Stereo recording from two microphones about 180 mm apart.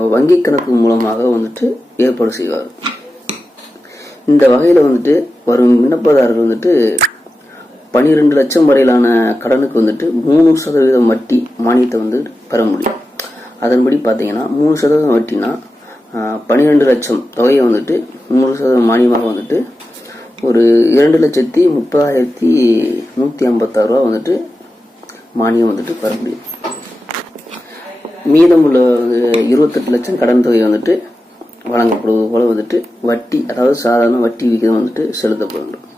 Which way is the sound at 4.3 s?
10° left (ahead or behind).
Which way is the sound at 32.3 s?
15° left (ahead or behind).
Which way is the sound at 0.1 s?
15° left (ahead or behind).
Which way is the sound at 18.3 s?
15° left (ahead or behind).